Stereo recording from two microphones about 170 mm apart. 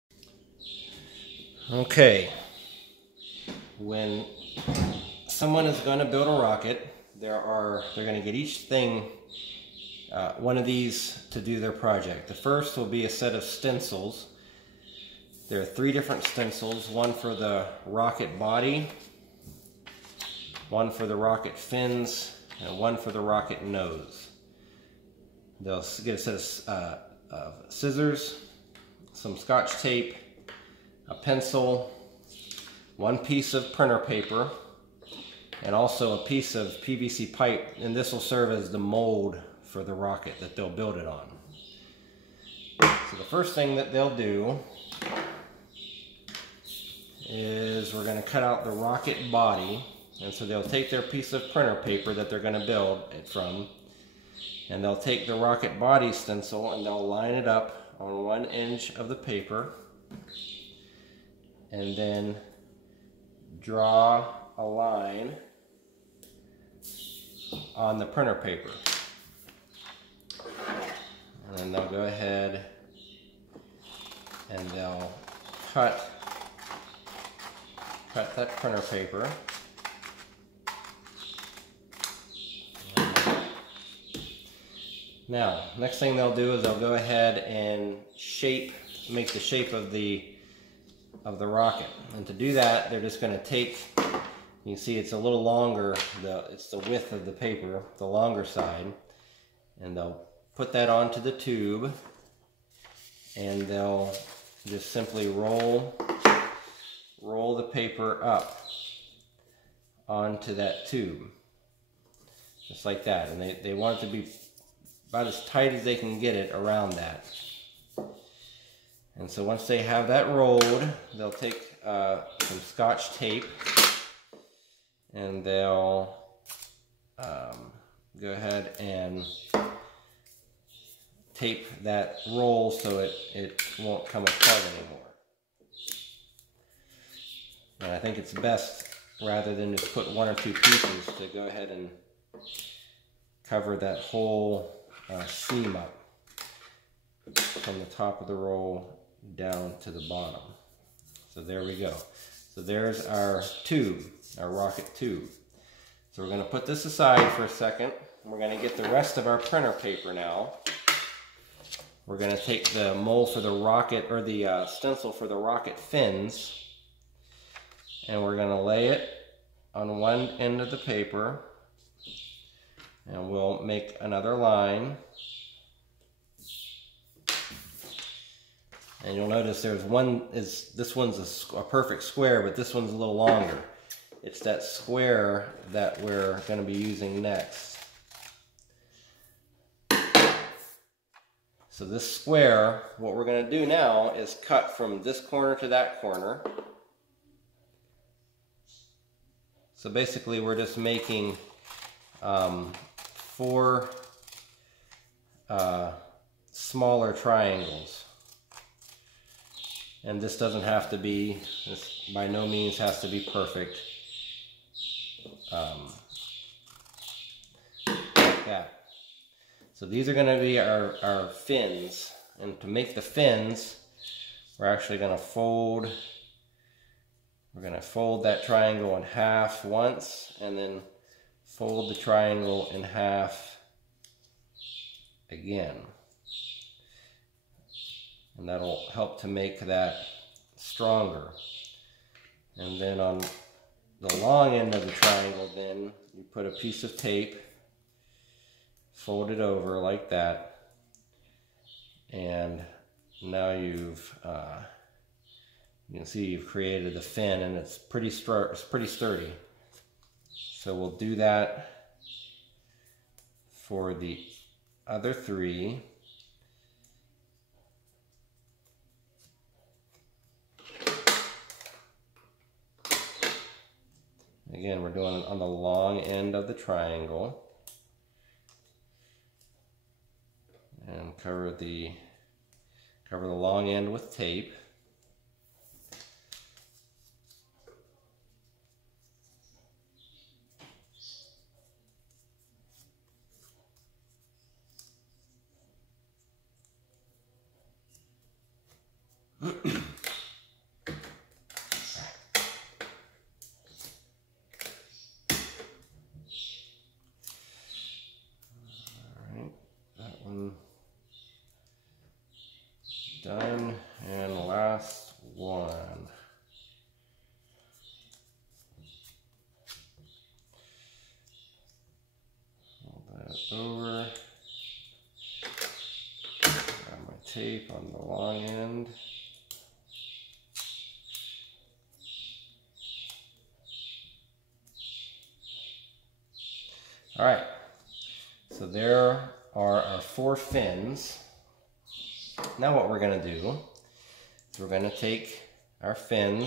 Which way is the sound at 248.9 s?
35° right (ahead or behind).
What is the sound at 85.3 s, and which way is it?
Speech, 40° right (ahead or behind).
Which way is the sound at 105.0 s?
35° right (ahead or behind).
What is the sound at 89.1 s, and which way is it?
Speech, 40° right (ahead or behind).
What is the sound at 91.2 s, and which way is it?
Speech, 35° right (ahead or behind).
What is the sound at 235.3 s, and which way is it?
Speech, 35° right (ahead or behind).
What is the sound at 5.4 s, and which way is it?
Speech, 40° right (ahead or behind).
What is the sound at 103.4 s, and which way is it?
Speech, 40° right (ahead or behind).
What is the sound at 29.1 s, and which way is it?
Speech, 35° right (ahead or behind).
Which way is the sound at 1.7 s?
55° right (ahead or behind).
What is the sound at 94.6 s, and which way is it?
Speech, 35° right (ahead or behind).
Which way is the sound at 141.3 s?
35° right (ahead or behind).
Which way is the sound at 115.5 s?
40° right (ahead or behind).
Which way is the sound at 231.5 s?
40° right (ahead or behind).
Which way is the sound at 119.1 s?
40° right (ahead or behind).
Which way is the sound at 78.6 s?
35° right (ahead or behind).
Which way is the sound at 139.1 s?
40° right (ahead or behind).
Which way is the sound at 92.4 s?
35° right (ahead or behind).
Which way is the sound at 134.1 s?
45° right (ahead or behind).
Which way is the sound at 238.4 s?
35° right (ahead or behind).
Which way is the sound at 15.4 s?
35° right (ahead or behind).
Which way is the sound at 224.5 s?
40° right (ahead or behind).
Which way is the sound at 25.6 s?
35° right (ahead or behind).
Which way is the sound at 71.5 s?
40° right (ahead or behind).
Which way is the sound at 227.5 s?
40° right (ahead or behind).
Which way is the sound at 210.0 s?
35° right (ahead or behind).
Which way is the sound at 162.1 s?
35° right (ahead or behind).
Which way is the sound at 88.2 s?
40° right (ahead or behind).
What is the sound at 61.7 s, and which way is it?
Speech, 40° right (ahead or behind).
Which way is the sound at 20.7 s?
35° right (ahead or behind).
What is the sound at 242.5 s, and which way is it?
Speech, 40° right (ahead or behind).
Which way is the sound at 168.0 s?
35° right (ahead or behind).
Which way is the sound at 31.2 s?
40° right (ahead or behind).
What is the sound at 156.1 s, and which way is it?
Speech, 40° right (ahead or behind).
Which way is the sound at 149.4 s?
35° right (ahead or behind).